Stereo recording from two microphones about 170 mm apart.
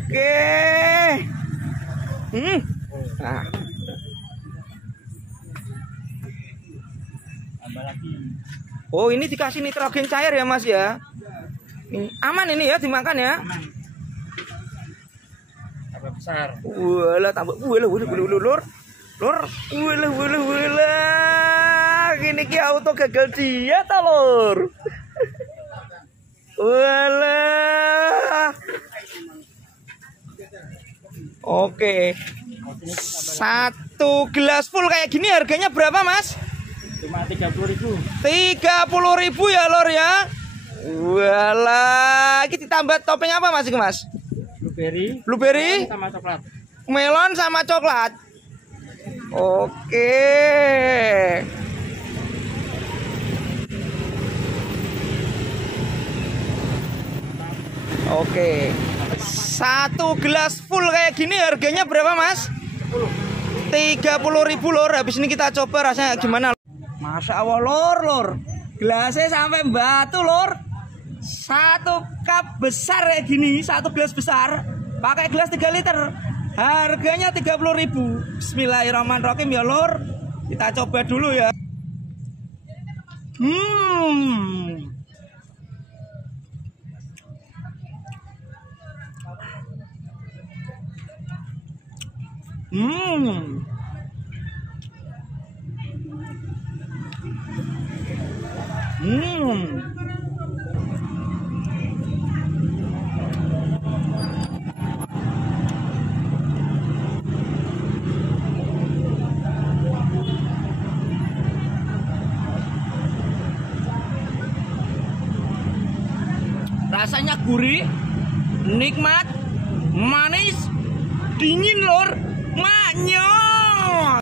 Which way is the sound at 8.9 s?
10° right (ahead or behind).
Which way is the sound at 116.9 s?
25° left (ahead or behind).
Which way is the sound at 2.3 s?
10° right (ahead or behind).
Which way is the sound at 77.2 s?
20° left (ahead or behind).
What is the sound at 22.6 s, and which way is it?
Speech, 10° right (ahead or behind).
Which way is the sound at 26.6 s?
15° right (ahead or behind).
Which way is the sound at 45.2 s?
5° left (ahead or behind).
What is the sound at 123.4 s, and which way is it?
Cat, 25° left (ahead or behind).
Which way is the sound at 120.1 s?
25° left (ahead or behind).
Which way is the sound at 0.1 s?
15° right (ahead or behind).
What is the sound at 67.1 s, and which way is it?
A man's voice, 20° left (ahead or behind).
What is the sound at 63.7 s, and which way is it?
Speech, centre (ahead or behind).